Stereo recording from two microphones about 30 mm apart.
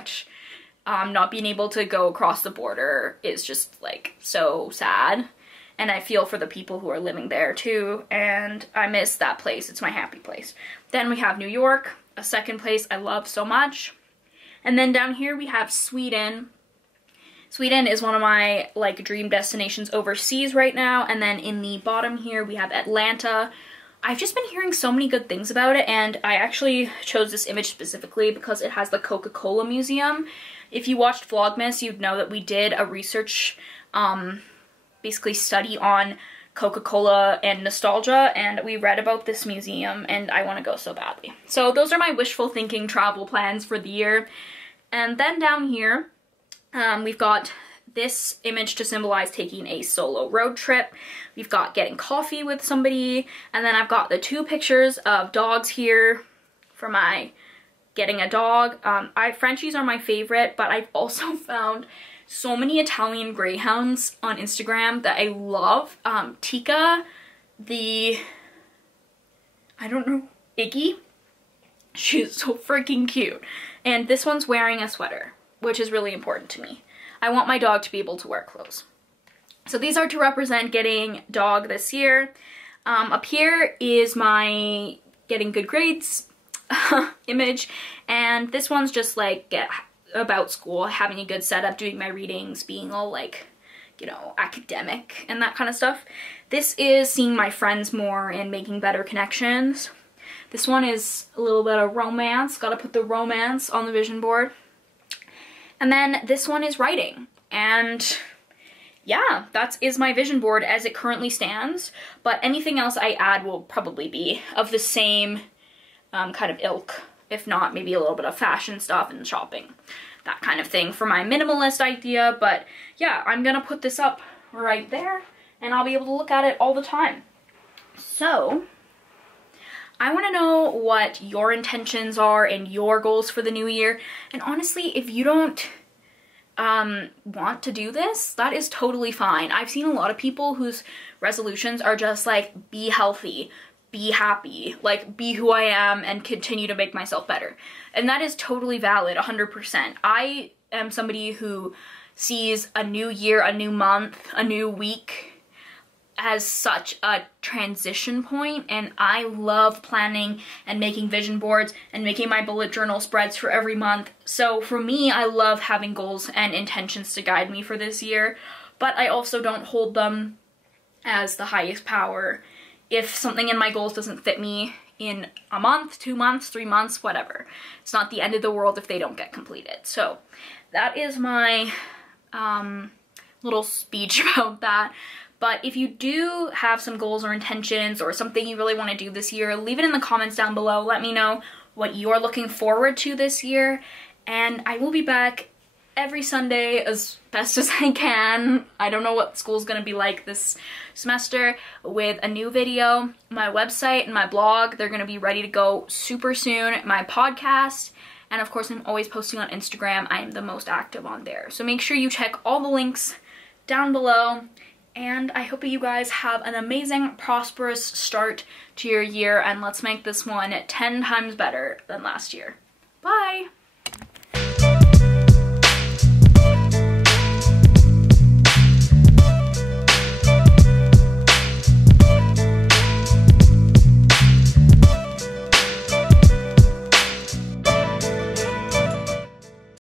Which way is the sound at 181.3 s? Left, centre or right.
Centre.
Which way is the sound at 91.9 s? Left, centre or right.
Centre.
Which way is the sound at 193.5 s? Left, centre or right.
Centre.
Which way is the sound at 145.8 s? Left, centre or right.
Centre.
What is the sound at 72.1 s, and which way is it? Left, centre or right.
Speech, centre.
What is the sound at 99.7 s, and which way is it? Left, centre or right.
Speech, left.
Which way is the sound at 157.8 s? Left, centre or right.
Centre.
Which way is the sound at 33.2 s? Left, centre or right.
Centre.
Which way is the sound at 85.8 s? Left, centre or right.
Right.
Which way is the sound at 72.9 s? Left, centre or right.
Centre.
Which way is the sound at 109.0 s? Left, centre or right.
Centre.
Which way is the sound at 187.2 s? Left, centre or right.
Centre.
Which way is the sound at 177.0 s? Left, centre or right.
Centre.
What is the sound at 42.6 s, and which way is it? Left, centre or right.
A woman's voice, centre.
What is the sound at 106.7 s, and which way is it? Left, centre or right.
Speech, centre.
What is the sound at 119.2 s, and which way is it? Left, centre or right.
Speech, centre.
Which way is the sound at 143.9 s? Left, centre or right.
Centre.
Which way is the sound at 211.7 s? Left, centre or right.
Centre.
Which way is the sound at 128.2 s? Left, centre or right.
Right.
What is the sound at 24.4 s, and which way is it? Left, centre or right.
Speech, centre.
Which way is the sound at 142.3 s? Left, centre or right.
Centre.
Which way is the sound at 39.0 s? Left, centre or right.
Centre.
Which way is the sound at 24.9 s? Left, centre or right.
Centre.